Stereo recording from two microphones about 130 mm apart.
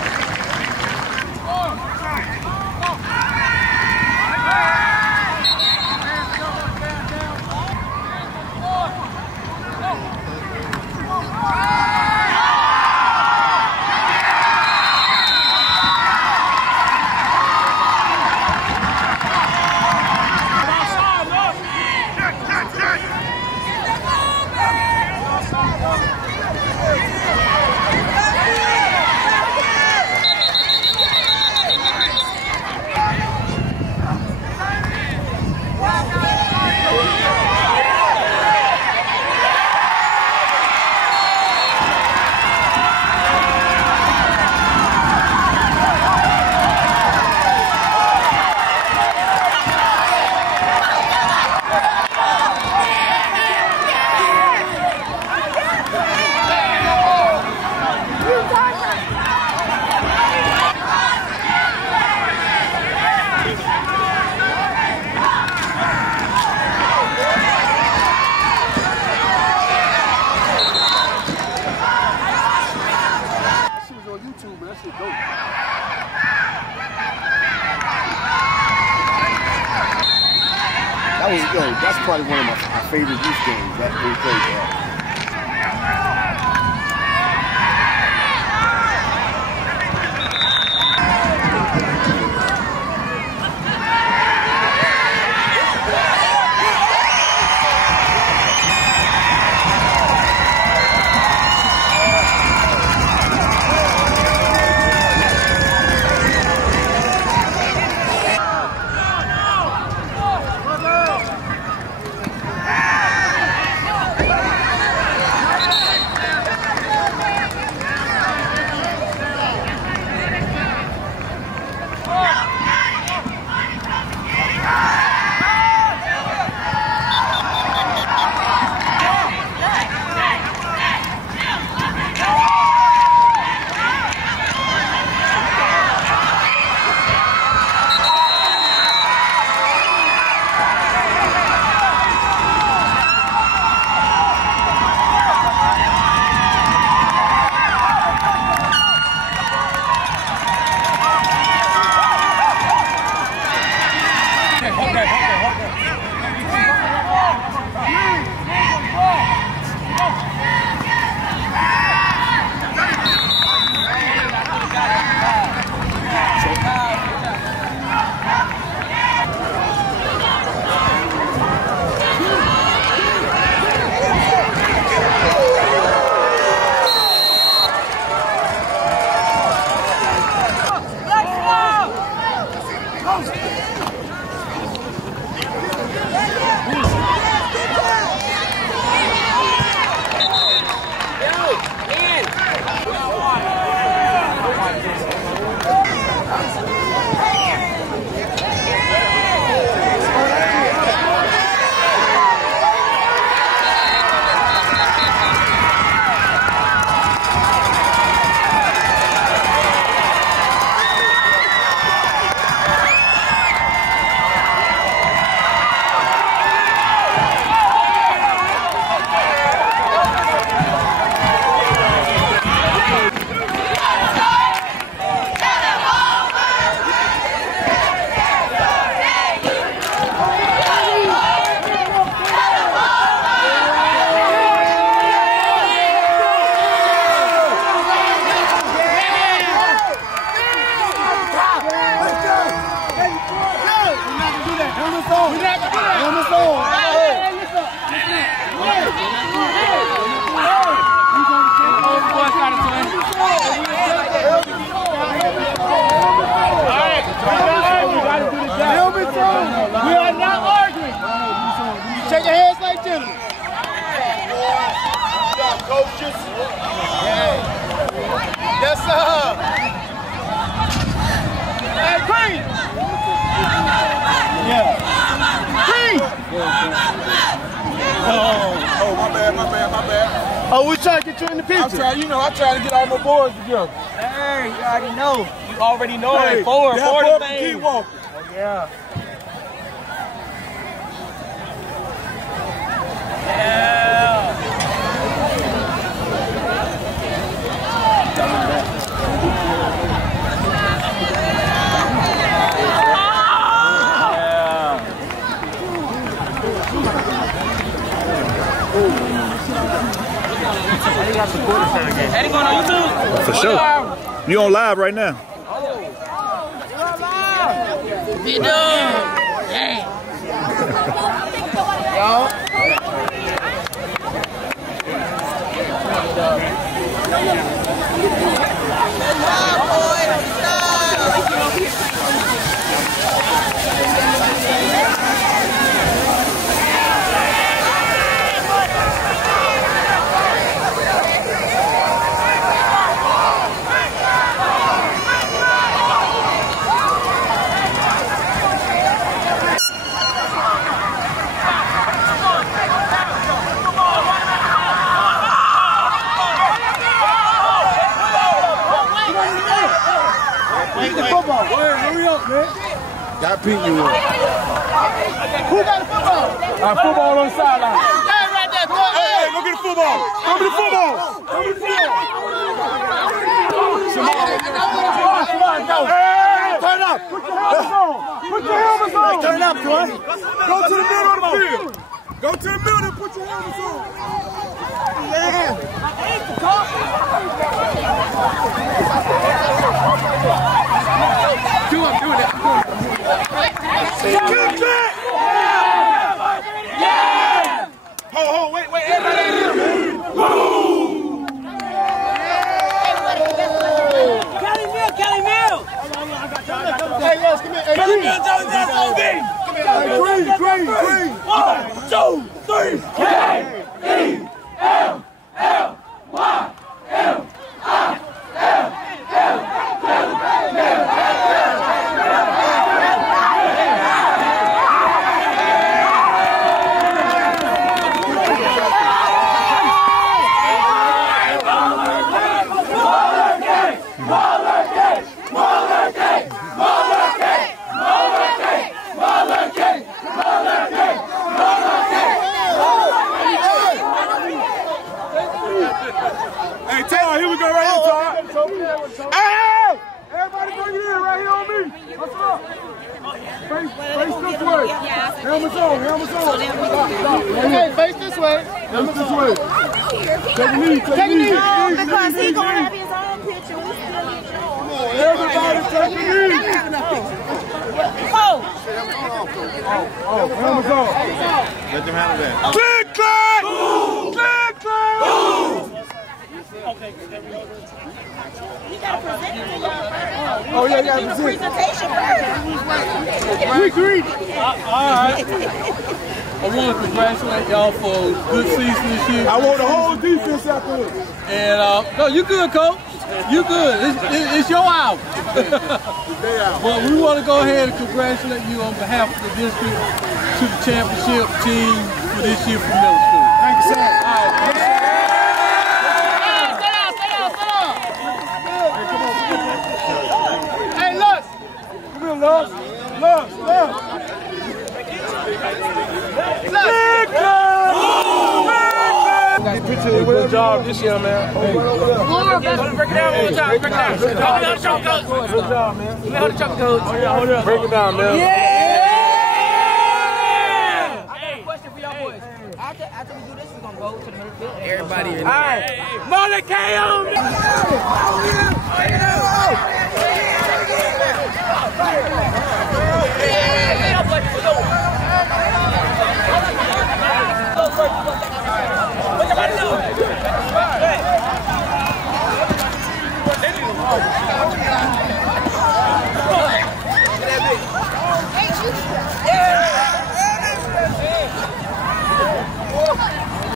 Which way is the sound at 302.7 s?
10° right (ahead or behind).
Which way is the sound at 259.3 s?
5° left (ahead or behind).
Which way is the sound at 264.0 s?
5° right (ahead or behind).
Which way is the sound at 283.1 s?
15° left (ahead or behind).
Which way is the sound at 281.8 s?
5° right (ahead or behind).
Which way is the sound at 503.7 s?
25° left (ahead or behind).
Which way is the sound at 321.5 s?
15° right (ahead or behind).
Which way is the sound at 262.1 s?
Centre (ahead or behind).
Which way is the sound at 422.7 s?
5° left (ahead or behind).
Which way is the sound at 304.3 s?
Centre (ahead or behind).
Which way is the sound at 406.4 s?
5° left (ahead or behind).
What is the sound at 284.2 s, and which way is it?
Speech, centre (ahead or behind).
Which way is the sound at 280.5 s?
5° left (ahead or behind).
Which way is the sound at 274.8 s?
10° right (ahead or behind).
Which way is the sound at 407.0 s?
10° right (ahead or behind).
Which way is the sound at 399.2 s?
Centre (ahead or behind).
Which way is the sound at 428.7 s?
Centre (ahead or behind).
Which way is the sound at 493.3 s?
Centre (ahead or behind).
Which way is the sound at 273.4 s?
5° right (ahead or behind).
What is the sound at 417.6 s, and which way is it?
Crowd, centre (ahead or behind).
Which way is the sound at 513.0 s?
5° left (ahead or behind).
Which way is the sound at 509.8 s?
20° right (ahead or behind).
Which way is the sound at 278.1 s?
5° right (ahead or behind).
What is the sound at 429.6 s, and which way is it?
Run, 5° right (ahead or behind).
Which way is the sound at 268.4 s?
5° left (ahead or behind).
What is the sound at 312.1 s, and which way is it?
A man's voice, 10° right (ahead or behind).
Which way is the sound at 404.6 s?
Centre (ahead or behind).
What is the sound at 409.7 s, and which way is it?
Chatter, 15° right (ahead or behind).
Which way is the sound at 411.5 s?
20° right (ahead or behind).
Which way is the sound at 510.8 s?
Centre (ahead or behind).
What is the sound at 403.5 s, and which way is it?
Crowd, 10° right (ahead or behind).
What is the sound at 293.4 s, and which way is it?
Sheep, 15° right (ahead or behind).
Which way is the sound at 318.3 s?
5° left (ahead or behind).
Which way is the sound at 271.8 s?
5° right (ahead or behind).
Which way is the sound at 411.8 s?
Centre (ahead or behind).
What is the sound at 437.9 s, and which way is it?
Battle cry, 15° right (ahead or behind).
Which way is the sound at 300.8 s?
Centre (ahead or behind).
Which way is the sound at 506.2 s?
5° right (ahead or behind).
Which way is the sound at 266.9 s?
Centre (ahead or behind).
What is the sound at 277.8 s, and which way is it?
Chatter, 15° right (ahead or behind).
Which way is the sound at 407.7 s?
Centre (ahead or behind).